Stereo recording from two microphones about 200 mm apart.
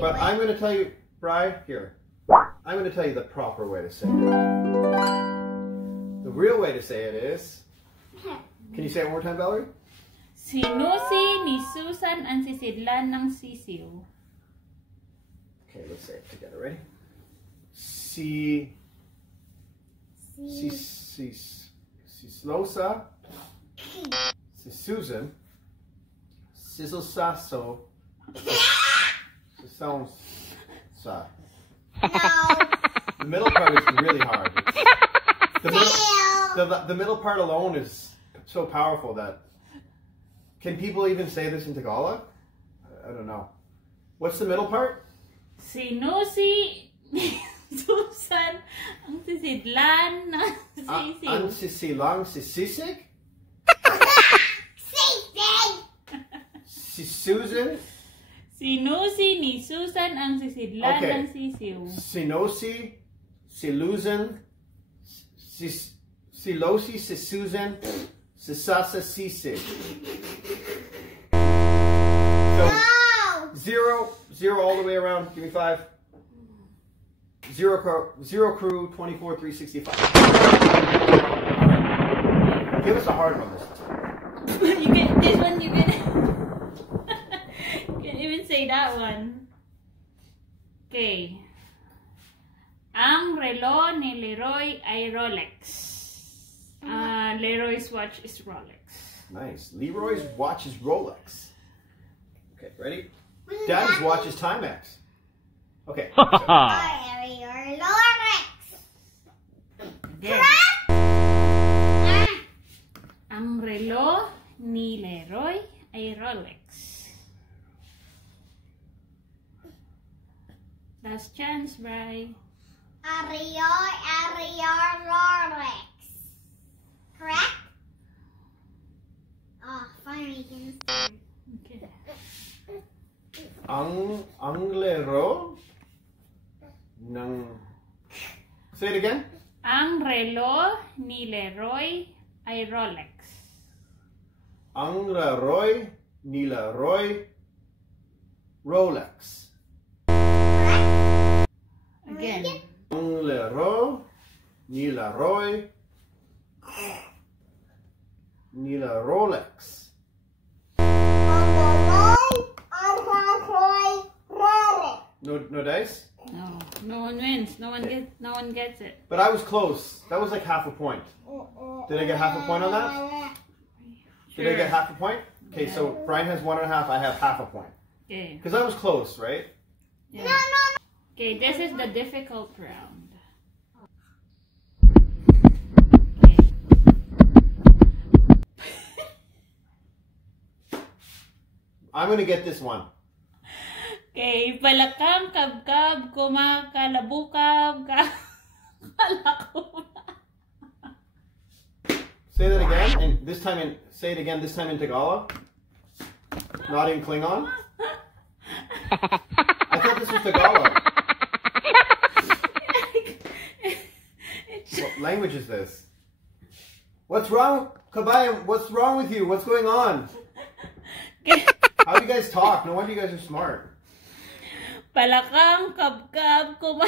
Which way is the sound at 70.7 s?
Centre (ahead or behind).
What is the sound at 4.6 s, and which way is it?
Harp, 15° left (ahead or behind).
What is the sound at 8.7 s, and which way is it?
Speech, 10° left (ahead or behind).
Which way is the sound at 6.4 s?
10° left (ahead or behind).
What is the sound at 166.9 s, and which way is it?
Speech, 60° right (ahead or behind).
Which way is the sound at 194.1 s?
50° right (ahead or behind).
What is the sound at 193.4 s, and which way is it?
Gasp, 45° right (ahead or behind).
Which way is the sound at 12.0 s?
50° right (ahead or behind).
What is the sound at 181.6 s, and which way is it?
A woman's voice, 50° right (ahead or behind).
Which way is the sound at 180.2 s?
5° left (ahead or behind).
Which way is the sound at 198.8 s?
45° right (ahead or behind).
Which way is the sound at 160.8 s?
Centre (ahead or behind).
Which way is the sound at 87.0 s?
55° right (ahead or behind).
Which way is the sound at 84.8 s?
10° right (ahead or behind).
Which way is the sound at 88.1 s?
60° right (ahead or behind).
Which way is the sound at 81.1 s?
Centre (ahead or behind).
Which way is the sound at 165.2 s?
5° left (ahead or behind).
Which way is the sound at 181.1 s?
55° right (ahead or behind).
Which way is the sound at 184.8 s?
Centre (ahead or behind).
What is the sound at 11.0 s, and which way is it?
Speech, centre (ahead or behind).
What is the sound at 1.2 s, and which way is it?
Speech, centre (ahead or behind).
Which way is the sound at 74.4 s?
5° left (ahead or behind).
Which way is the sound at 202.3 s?
Centre (ahead or behind).